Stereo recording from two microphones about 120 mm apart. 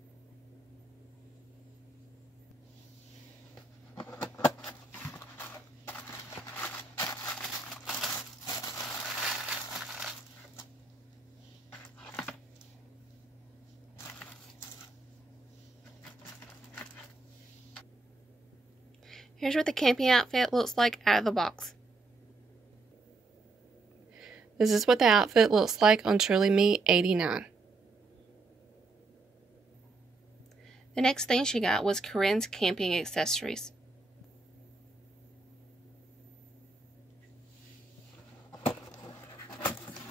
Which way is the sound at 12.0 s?
5° left (ahead or behind).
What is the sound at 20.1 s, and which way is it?
Speech, 5° left (ahead or behind).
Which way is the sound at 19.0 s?
5° left (ahead or behind).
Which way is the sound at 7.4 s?
Centre (ahead or behind).